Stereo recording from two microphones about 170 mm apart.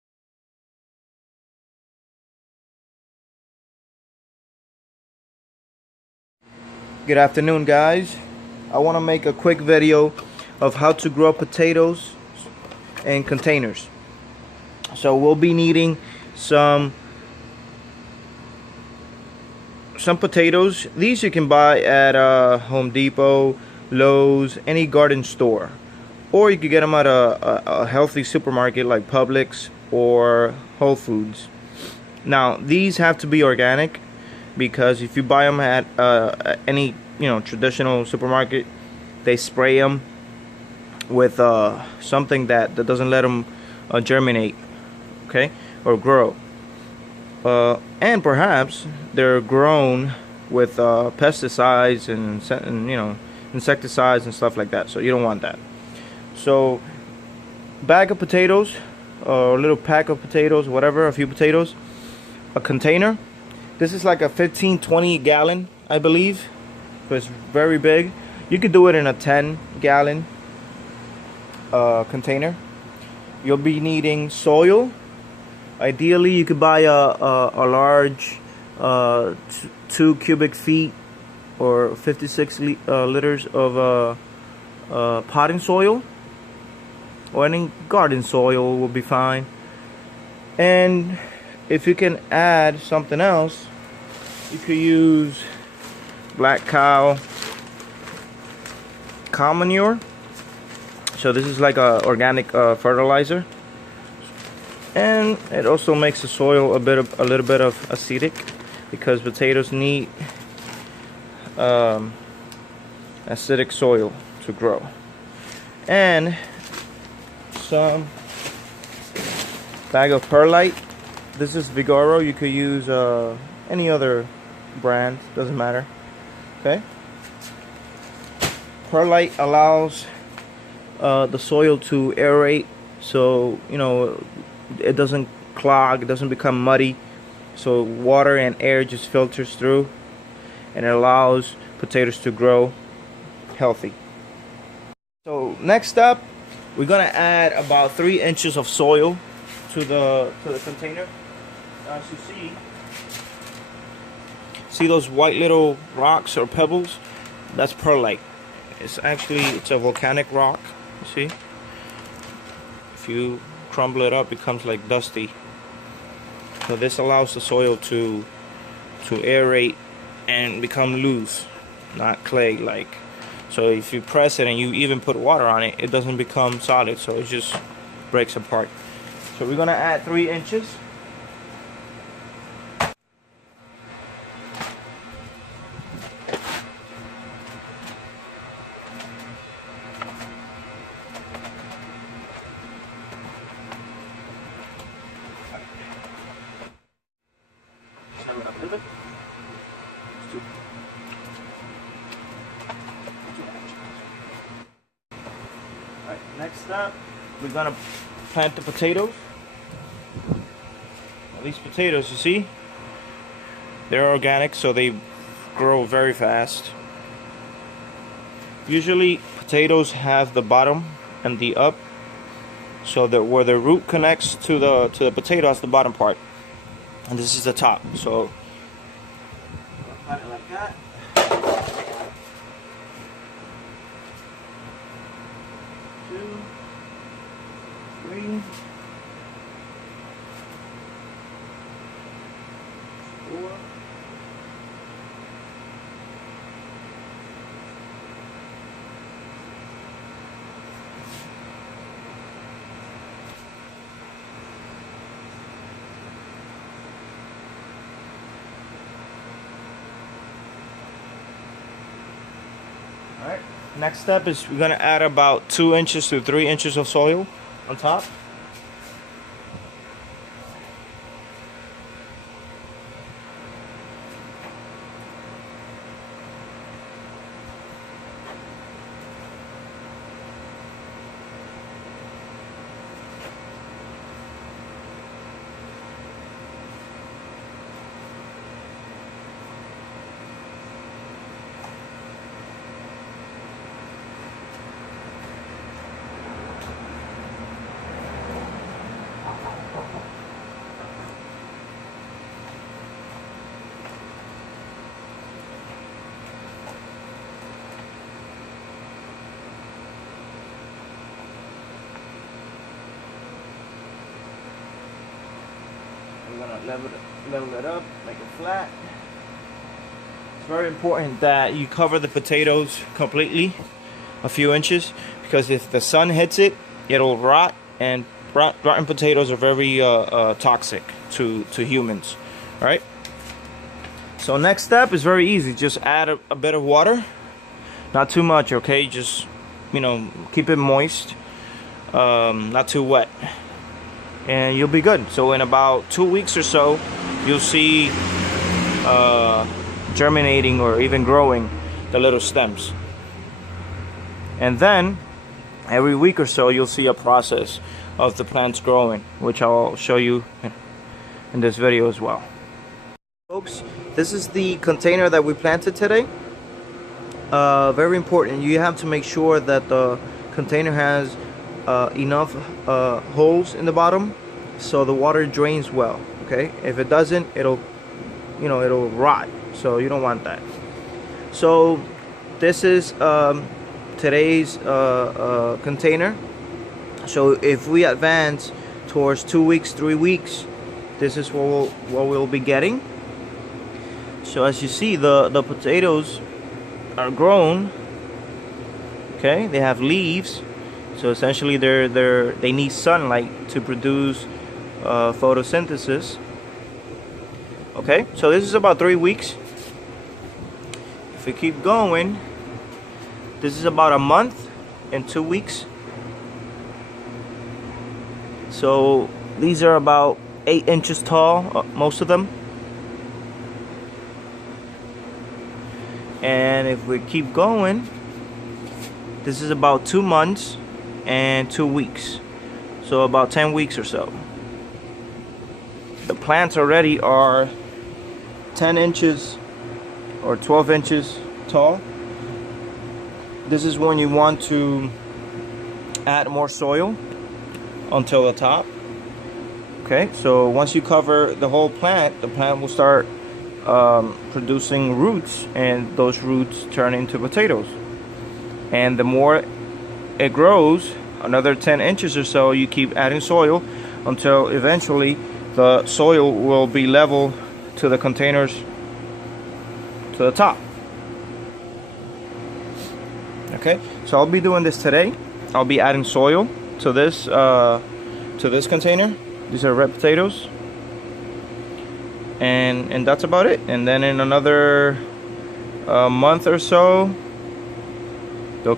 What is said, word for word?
Good afternoon, guys. I want to make a quick video of how to grow potatoes in containers. So we'll be needing some some potatoes. These you can buy at uh, Home Depot, Lowe's, any garden store, or you could get them at a, a, a healthy supermarket like Publix or Whole Foods. Now these have to be organic, because if you buy them at uh, any you know traditional supermarket, they spray them with uh, something that, that doesn't let them uh, germinate, okay, or grow. Uh, and perhaps they're grown with uh, pesticides and, and you know insecticides and stuff like that. So you don't want that. So bag of potatoes, or a little pack of potatoes, whatever, a few potatoes, a container. This is like a fifteen, twenty gallon, I believe. So it's very big. You could do it in a ten gallon uh, container. You'll be needing soil. Ideally, you could buy a, a, a large uh, two cubic feet or fifty-six li uh, liters of uh, uh, potting soil, or any garden soil will be fine. And if you can add something else, you could use black cow cow manure. So this is like a organic uh, fertilizer, and it also makes the soil a bit of a little bit of acidic, because potatoes need um, acidic soil to grow. And some bag of perlite. This is Vigoro. You could use uh, any other brand, doesn't matter. Okay. Perlite allows uh, the soil to aerate, so you know it doesn't clog, it doesn't become muddy. So water and air just filters through, and it allows potatoes to grow healthy. So next up, we're gonna add about three inches of soil to the to the container. As you see, see those white little rocks or pebbles? That's perlite. It's actually it's a volcanic rock. You see? If you crumble it up, it becomes like dusty. So this allows the soil to to aerate and become loose, not clay-like. So if you press it and you even put water on it, it doesn't become solid. So it just breaks apart. So we're gonna add three inches. Next up, we're gonna plant the potatoes. These potatoes, you see, they're organic, so they grow very fast. Usually potatoes have the bottom and the up, so that where the root connects to the to the potato, that's the bottom part, and this is the top. So plant it like that. Two, three, four, Alright, next step is we're going to add about two inches to three inches of soil on top. We're gonna level it, level it up, make it flat. It's very important that you cover the potatoes completely, a few inches, because if the sun hits it, it'll rot, and rot, rotten potatoes are very uh, uh, toxic to to humans, right? So next step is very easy. Just add a, a bit of water, not too much, okay? Just, you know, keep it moist, um, not too wet, and you'll be good. So in about two weeks or so, you'll see uh, germinating or even growing the little stems. And then every week or so, you'll see a process of the plants growing, which I'll show you in this video as well. Folks, this is the container that we planted today. Uh, very important, you have to make sure that the container has uh, enough uh, holes in the bottom so the water drains well. Okay, if it doesn't, it'll, you know, it'll rot. So you don't want that. So this is um, today's uh, uh, container. So if we advance towards two weeks, three weeks, this is what we'll, what we'll be getting. So as you see, the the potatoes are grown. Okay, they have leaves, so essentially they're they're they need sunlight to produce uh, photosynthesis. Okay, so this is about three weeks. If we keep going, this is about a month and two weeks. So these are about eight inches tall, uh, most of them. And if we keep going, this is about two months and two weeks. So about ten weeks or so. The plants already are ten inches or twelve inches tall. This is when you want to add more soil until the top. Okay, so once you cover the whole plant, the plant will start um, producing roots, and those roots turn into potatoes. And the more it grows, another ten inches or so, you keep adding soil until eventually the soil will be level to the containers to the top. Okay, so I'll be doing this today. I'll be adding soil to this uh, to this container. These are red potatoes, and and that's about it. And then in another uh, month or so,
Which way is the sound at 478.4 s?
40° right (ahead or behind).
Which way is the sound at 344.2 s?
15° left (ahead or behind).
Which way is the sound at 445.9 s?
35° right (ahead or behind).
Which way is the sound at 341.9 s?
50° left (ahead or behind).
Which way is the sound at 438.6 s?
25° right (ahead or behind).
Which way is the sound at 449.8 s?
15° right (ahead or behind).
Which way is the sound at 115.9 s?
5° left (ahead or behind).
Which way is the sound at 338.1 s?
10° left (ahead or behind).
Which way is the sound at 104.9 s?
15° left (ahead or behind).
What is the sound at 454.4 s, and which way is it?
A man's voice, 30° right (ahead or behind).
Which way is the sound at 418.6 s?
5° left (ahead or behind).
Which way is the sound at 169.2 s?
55° left (ahead or behind).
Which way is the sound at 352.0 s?
35° left (ahead or behind).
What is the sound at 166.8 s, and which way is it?
Speech, 50° left (ahead or behind).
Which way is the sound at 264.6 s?
50° left (ahead or behind).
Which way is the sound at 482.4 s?
5° right (ahead or behind).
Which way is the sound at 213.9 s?
50° left (ahead or behind).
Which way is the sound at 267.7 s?
35° left (ahead or behind).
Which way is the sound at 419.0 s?
15° left (ahead or behind).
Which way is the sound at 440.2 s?
15° right (ahead or behind).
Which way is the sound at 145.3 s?
Centre (ahead or behind).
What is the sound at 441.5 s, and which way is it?
Speech, 40° right (ahead or behind).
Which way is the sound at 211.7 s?
45° left (ahead or behind).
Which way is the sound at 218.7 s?
40° left (ahead or behind).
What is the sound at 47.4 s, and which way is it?
Speech, centre (ahead or behind).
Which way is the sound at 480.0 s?
5° right (ahead or behind).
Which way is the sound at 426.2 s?
10° right (ahead or behind).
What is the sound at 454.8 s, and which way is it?
Speech, 15° right (ahead or behind).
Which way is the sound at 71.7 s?
10° left (ahead or behind).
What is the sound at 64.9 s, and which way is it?
Speech, 30° left (ahead or behind).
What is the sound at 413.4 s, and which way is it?
Speech, 5° left (ahead or behind).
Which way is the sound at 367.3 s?
Centre (ahead or behind).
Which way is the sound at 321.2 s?
35° left (ahead or behind).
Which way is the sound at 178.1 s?
40° left (ahead or behind).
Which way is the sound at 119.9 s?
10° right (ahead or behind).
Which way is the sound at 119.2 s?
70° right (ahead or behind).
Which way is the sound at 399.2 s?
5° right (ahead or behind).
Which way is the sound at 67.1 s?
10° left (ahead or behind).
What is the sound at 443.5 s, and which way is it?
A man's voice, 30° right (ahead or behind).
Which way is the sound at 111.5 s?
5° left (ahead or behind).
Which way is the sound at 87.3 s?
15° left (ahead or behind).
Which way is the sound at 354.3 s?
10° left (ahead or behind).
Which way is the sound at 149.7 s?
45° left (ahead or behind).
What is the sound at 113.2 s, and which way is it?
Speech, 10° left (ahead or behind).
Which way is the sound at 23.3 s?
5° left (ahead or behind).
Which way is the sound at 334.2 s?
25° left (ahead or behind).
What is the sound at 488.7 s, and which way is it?
Speech, 5° right (ahead or behind).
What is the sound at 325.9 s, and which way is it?
Speech, 45° left (ahead or behind).